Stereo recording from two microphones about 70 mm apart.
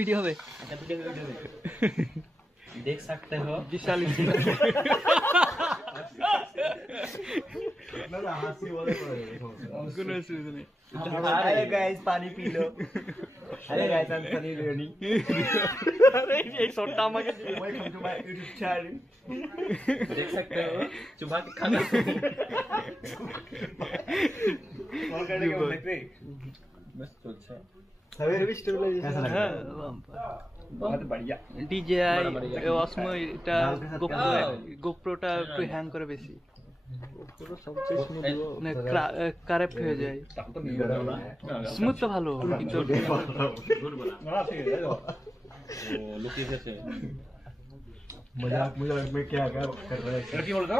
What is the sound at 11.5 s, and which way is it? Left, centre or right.
A man's voice, centre.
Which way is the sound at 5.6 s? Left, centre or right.
Centre.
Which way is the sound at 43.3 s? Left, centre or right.
Left.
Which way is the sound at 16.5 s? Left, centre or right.
Centre.